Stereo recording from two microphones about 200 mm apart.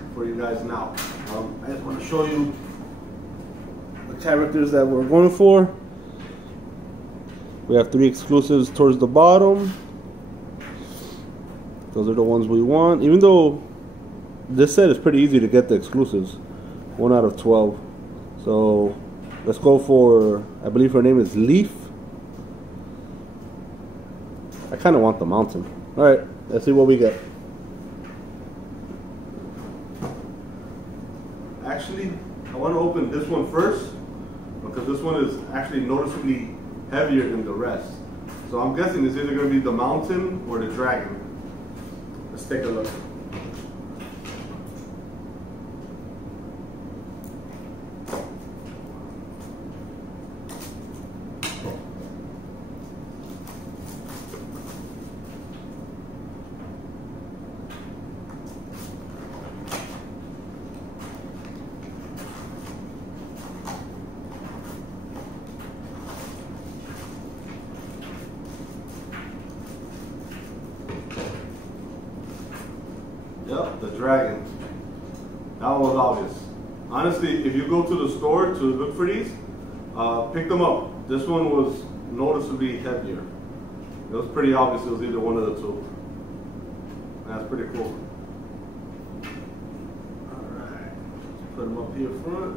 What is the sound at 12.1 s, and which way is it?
Speech, 25° right (ahead or behind).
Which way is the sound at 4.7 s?
15° right (ahead or behind).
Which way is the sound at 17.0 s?
25° right (ahead or behind).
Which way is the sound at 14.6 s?
25° right (ahead or behind).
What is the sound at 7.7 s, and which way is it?
Speech, 25° right (ahead or behind).